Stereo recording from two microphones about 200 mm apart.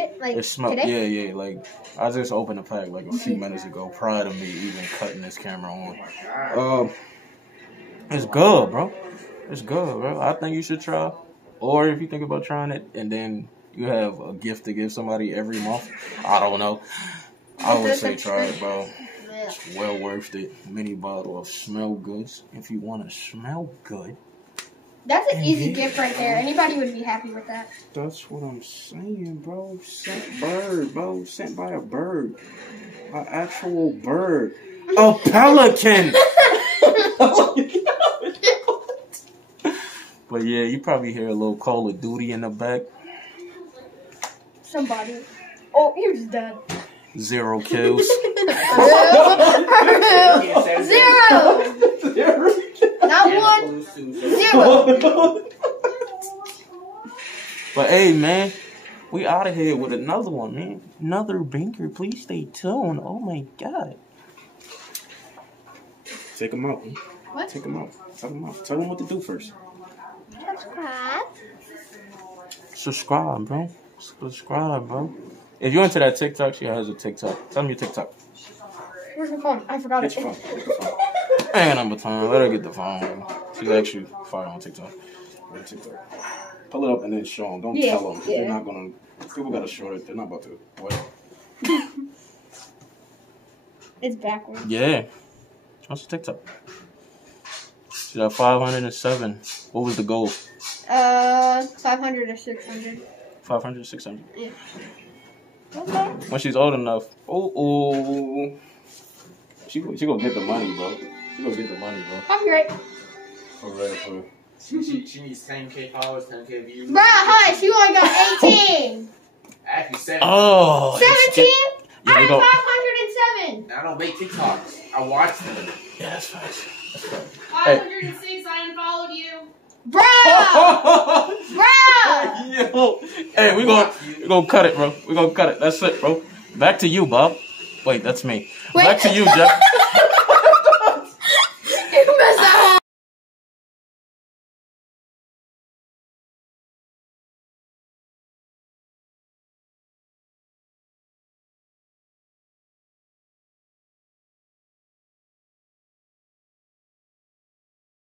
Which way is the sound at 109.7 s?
5° left (ahead or behind).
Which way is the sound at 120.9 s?
20° right (ahead or behind).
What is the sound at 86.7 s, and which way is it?
Speech, 5° left (ahead or behind).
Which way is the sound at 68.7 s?
25° right (ahead or behind).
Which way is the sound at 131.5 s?
20° right (ahead or behind).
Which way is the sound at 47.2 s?
15° right (ahead or behind).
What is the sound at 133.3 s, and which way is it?
Speech, 5° left (ahead or behind).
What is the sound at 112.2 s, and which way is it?
Speech, 30° right (ahead or behind).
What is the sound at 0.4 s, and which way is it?
Speech, 15° right (ahead or behind).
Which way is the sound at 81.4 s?
Centre (ahead or behind).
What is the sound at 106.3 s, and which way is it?
Speech, 5° left (ahead or behind).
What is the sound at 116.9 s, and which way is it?
A child's voice, 20° right (ahead or behind).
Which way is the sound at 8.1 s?
10° right (ahead or behind).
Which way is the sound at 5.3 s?
15° right (ahead or behind).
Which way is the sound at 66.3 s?
35° right (ahead or behind).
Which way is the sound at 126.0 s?
5° right (ahead or behind).